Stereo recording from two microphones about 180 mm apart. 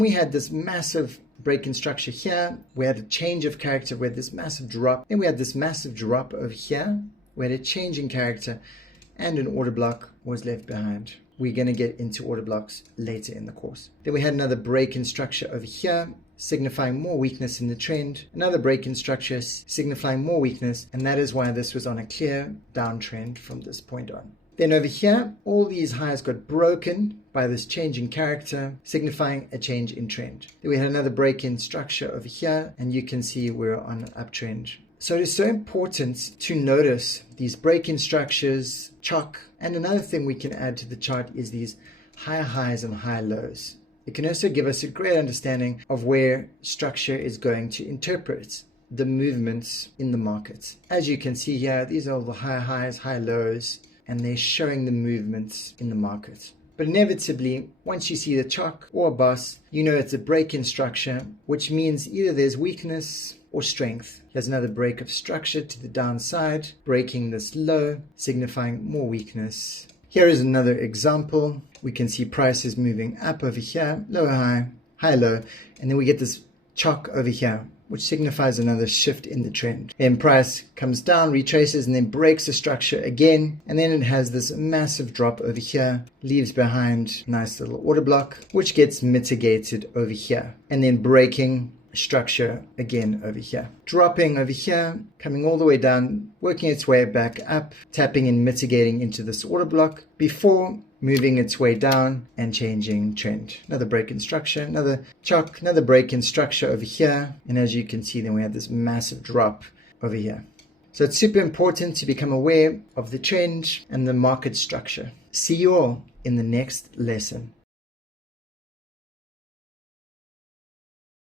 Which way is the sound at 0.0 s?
55° left (ahead or behind).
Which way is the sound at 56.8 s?
55° left (ahead or behind).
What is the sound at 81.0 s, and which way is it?
Speech, 55° left (ahead or behind).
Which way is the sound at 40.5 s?
55° left (ahead or behind).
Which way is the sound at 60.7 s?
55° left (ahead or behind).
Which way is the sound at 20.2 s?
55° left (ahead or behind).